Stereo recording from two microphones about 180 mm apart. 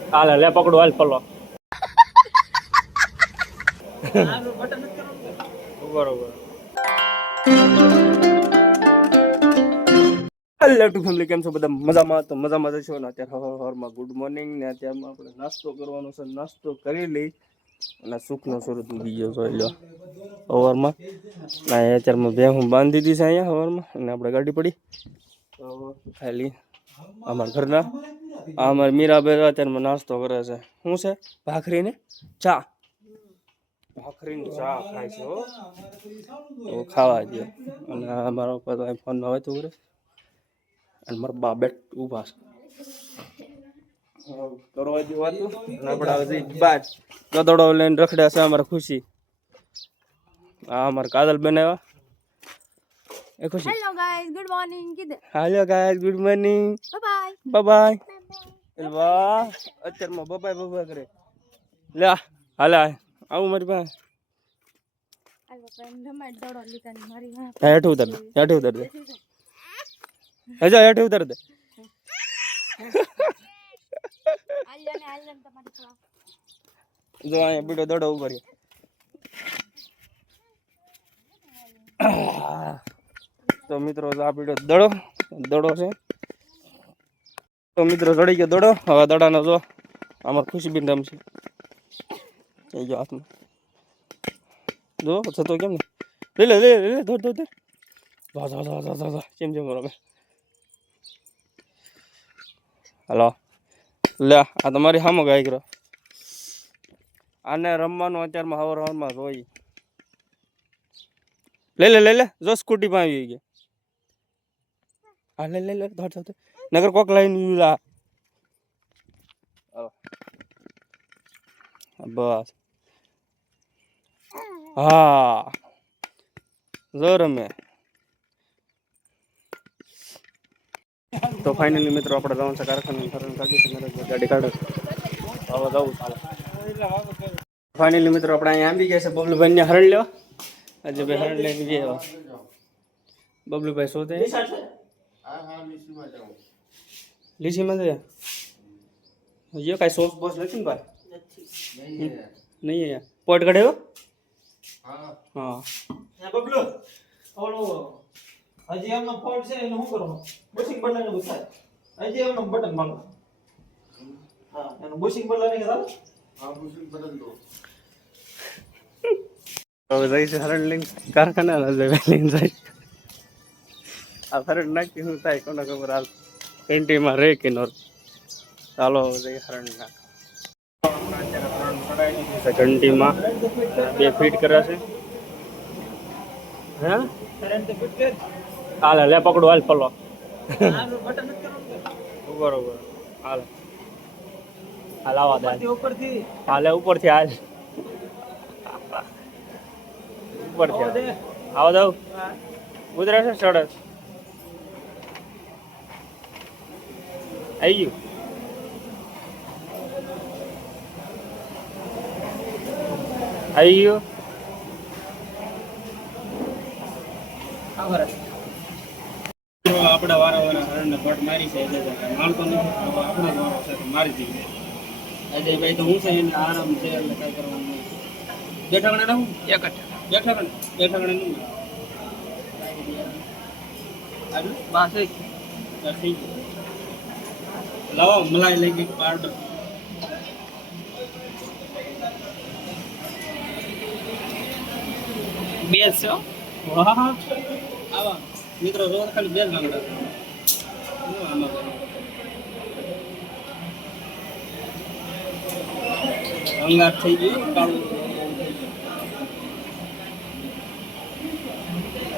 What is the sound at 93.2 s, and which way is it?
Speech, 20° right (ahead or behind).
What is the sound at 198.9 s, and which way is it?
A man's voice, 15° right (ahead or behind).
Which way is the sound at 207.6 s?
10° right (ahead or behind).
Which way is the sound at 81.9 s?
45° left (ahead or behind).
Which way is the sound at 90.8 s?
5° right (ahead or behind).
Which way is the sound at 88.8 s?
Centre (ahead or behind).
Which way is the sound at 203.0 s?
15° right (ahead or behind).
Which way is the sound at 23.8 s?
10° right (ahead or behind).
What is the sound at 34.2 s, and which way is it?
A man's voice, centre (ahead or behind).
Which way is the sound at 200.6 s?
10° right (ahead or behind).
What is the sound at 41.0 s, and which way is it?
Speech, 5° right (ahead or behind).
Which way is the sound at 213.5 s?
10° right (ahead or behind).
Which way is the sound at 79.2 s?
40° left (ahead or behind).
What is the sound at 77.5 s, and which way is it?
Speech, 20° left (ahead or behind).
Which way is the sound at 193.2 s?
5° right (ahead or behind).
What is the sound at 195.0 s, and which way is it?
A man's voice, 20° right (ahead or behind).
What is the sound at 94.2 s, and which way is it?
Chop, 15° right (ahead or behind).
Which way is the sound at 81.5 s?
25° left (ahead or behind).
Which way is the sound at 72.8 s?
Centre (ahead or behind).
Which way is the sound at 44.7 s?
30° left (ahead or behind).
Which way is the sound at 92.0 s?
35° right (ahead or behind).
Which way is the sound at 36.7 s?
5° right (ahead or behind).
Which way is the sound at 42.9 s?
5° right (ahead or behind).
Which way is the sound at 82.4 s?
20° left (ahead or behind).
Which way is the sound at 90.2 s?
20° right (ahead or behind).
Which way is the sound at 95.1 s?
5° right (ahead or behind).